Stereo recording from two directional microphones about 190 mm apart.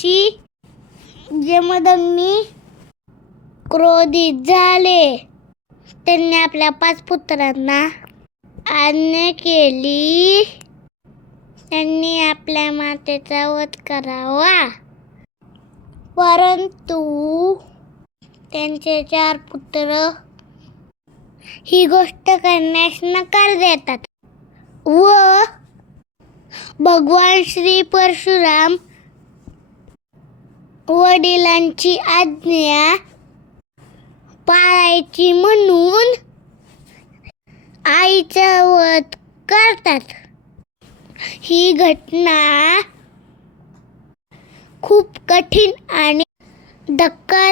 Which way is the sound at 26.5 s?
30° left (ahead or behind).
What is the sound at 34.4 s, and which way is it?
A child's voice, 40° left (ahead or behind).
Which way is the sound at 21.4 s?
45° left (ahead or behind).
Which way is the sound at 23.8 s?
40° left (ahead or behind).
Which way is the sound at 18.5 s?
30° left (ahead or behind).